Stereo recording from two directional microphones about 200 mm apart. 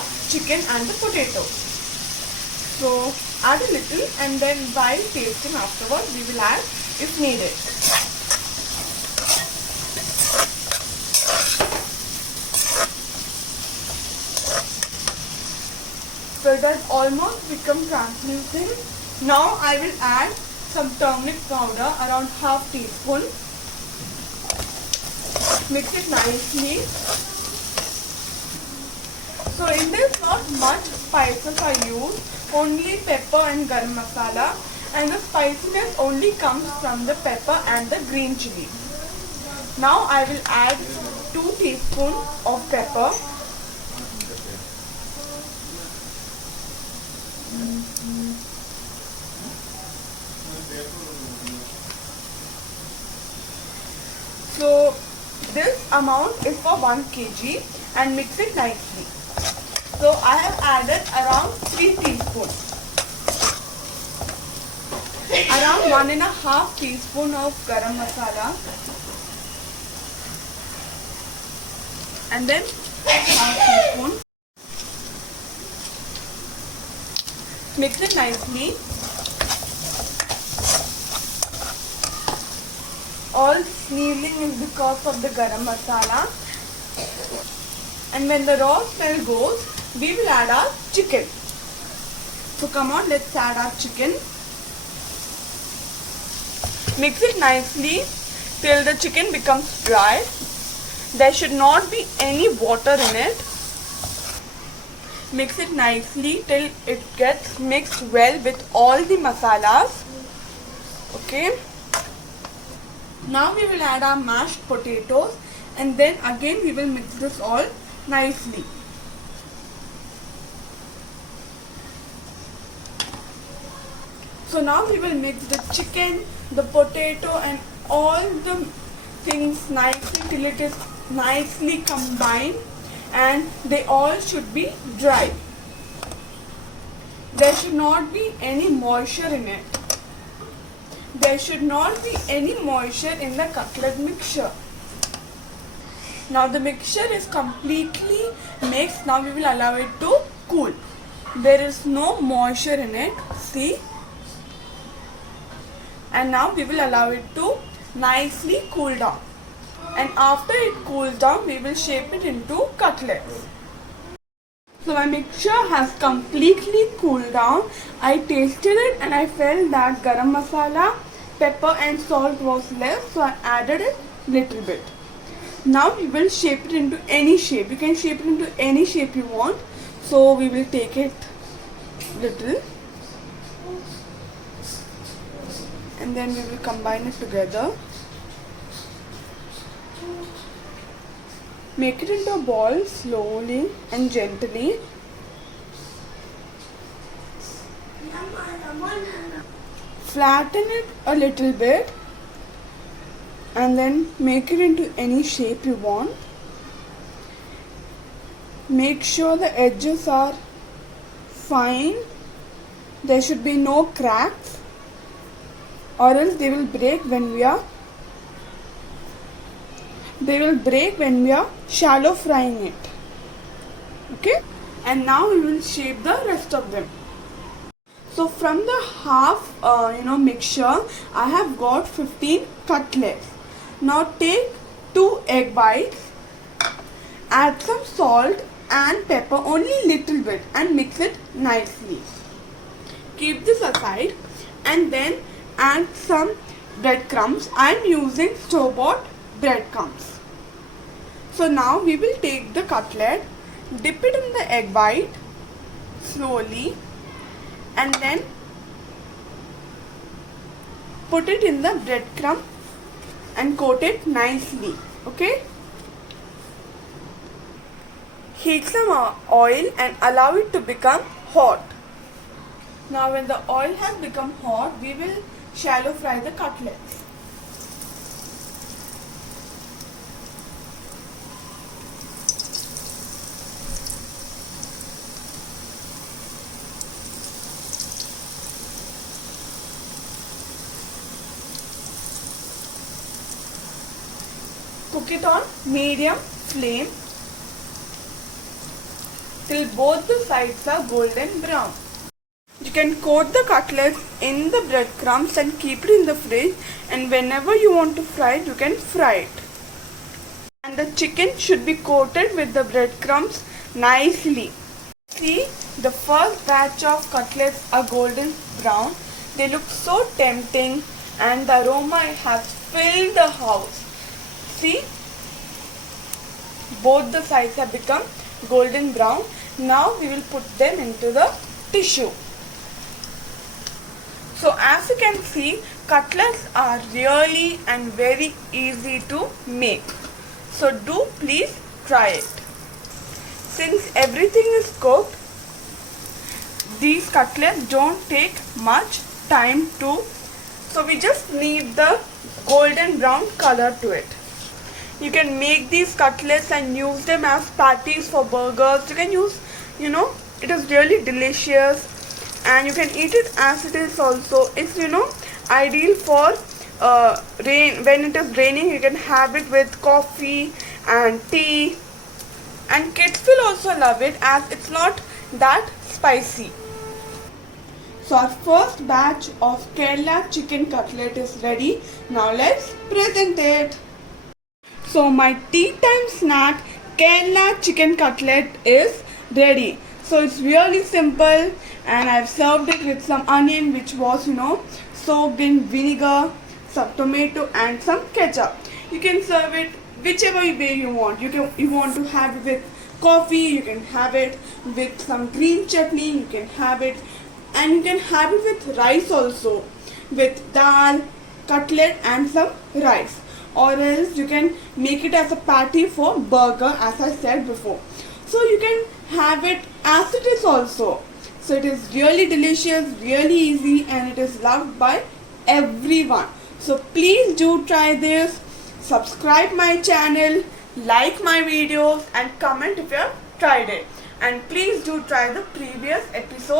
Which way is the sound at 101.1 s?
Centre (ahead or behind).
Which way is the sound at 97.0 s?
5° right (ahead or behind).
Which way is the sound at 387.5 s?
40° left (ahead or behind).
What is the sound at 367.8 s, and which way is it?
A woman's voice, 5° right (ahead or behind).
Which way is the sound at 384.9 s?
25° left (ahead or behind).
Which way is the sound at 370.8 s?
5° right (ahead or behind).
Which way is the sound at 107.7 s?
5° left (ahead or behind).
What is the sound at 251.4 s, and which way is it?
A woman's voice, centre (ahead or behind).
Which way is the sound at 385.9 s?
25° left (ahead or behind).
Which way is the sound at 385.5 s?
40° left (ahead or behind).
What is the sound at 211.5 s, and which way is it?
A woman's voice, 20° left (ahead or behind).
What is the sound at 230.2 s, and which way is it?
A woman's voice, centre (ahead or behind).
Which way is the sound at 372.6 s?
5° right (ahead or behind).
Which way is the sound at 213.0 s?
15° left (ahead or behind).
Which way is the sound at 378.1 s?
20° left (ahead or behind).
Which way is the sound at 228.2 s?
Centre (ahead or behind).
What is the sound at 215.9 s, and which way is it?
A woman's voice, 20° left (ahead or behind).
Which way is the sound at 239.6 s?
10° left (ahead or behind).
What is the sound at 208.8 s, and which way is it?
A woman's voice, 15° left (ahead or behind).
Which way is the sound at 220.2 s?
25° left (ahead or behind).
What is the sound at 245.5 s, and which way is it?
A woman's voice, centre (ahead or behind).